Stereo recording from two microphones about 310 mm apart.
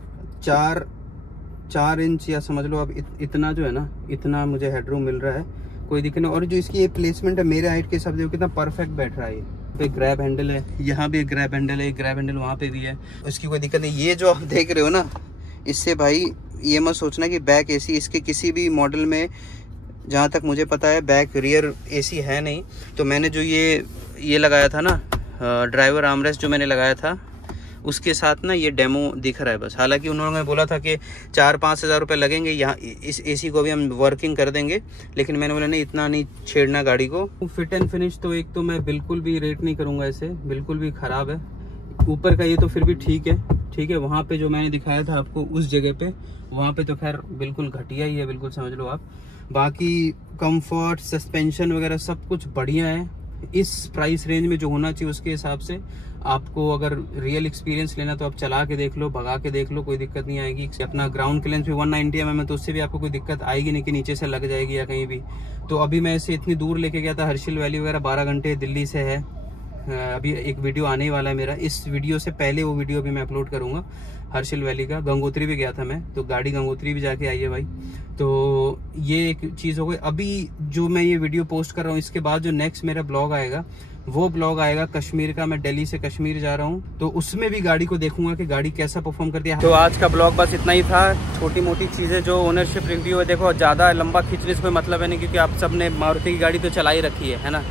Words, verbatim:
चार चार इंच या समझ लो अब इत, इतना जो है ना, इतना मुझे हेडरूम मिल रहा है, कोई दिक्कत नहीं। और जो इसकी ये प्लेसमेंट है मेरे हाइट के हिसाब से कितना परफेक्ट बैठ रहा है। ये पे ग्रैब हैंडल है, यहाँ भी एक ग्रैब हैंडल है, ग्रैब हैंडल वहाँ पे भी है, उसकी कोई दिक्कत नहीं। ये जो आप देख रहे हो ना, इससे भाई ये मत सोचना कि बैक एसी इसके किसी भी मॉडल में, जहाँ तक मुझे पता है, बैक रियर एसी है नहीं। तो मैंने जो ये ये लगाया था ना, ड्राइवर आर्मरेस्ट जो मैंने लगाया था, उसके साथ ना ये डेमो दिख रहा है बस। हालांकि उन्होंने बोला था कि चार पाँच हज़ार रुपये लगेंगे यहाँ, इस एसी को भी हम वर्किंग कर देंगे, लेकिन मैंने बोला नहीं, इतना नहीं छेड़ना गाड़ी को। फिट एंड फिनिश तो एक तो मैं बिल्कुल भी रेट नहीं करूँगा, ऐसे बिल्कुल भी ख़राब है। ऊपर का ये तो फिर भी ठीक है, ठीक है। वहाँ पे जो मैंने दिखाया था आपको उस जगह पे, वहाँ पे तो खैर बिल्कुल घटिया ही है, बिल्कुल समझ लो आप। बाकी कंफर्ट, सस्पेंशन वगैरह सब कुछ बढ़िया है। इस प्राइस रेंज में जो होना चाहिए उसके हिसाब से आपको अगर रियल एक्सपीरियंस लेना तो आप चला के देख लो, भगा के देख लो, कोई दिक्कत नहीं आएगी। अपना ग्राउंड क्लियरेंस भी वन नाइंटी एम एम है, तो उससे भी आपको कोई दिक्कत आएगी नहीं कि नीचे से लग जाएगी या कहीं भी। तो अभी मैं इसे इतनी दूर लेके गया था, हर्षिल वैली वगैरह, बारह घंटे दिल्ली से है। अभी एक वीडियो आने वाला है मेरा, इस वीडियो से पहले वो वीडियो भी मैं अपलोड करूंगा हर्षिल वैली का। गंगोत्री भी गया था मैं, तो गाड़ी गंगोत्री भी जाके आई है भाई। तो ये एक चीज़ हो गई। अभी जो मैं ये वीडियो पोस्ट कर रहा हूँ, इसके बाद जो नेक्स्ट मेरा ब्लॉग आएगा, वो ब्लॉग आएगा कश्मीर का। मैं दिल्ली से कश्मीर जा रहा हूँ, तो उसमें भी गाड़ी को देखूंगा कि गाड़ी कैसा परफॉर्म करती है। तो आज का ब्लॉग बस इतना ही था, छोटी मोटी चीज़ें जो ओनरशिप रिव्यू है। देखो ज़्यादा लंबा खींचने से कोई मतलब है नहीं, क्योंकि आप सब ने मारुति की गाड़ी तो चला ही रखी है, है ना।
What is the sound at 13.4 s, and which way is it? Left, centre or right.
Speech, centre.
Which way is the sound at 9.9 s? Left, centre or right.
Centre.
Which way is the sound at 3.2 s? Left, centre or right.
Centre.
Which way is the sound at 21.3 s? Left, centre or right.
Centre.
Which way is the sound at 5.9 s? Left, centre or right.
Left.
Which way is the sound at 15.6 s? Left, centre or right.
Left.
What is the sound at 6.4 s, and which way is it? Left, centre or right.
Speech, centre.